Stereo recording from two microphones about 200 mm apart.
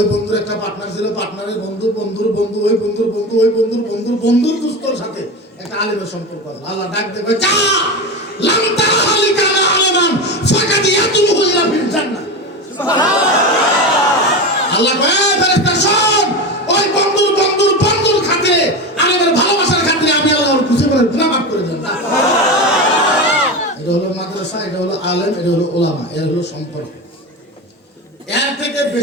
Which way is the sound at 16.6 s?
60° left (ahead or behind).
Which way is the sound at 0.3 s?
60° left (ahead or behind).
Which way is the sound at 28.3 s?
60° left (ahead or behind).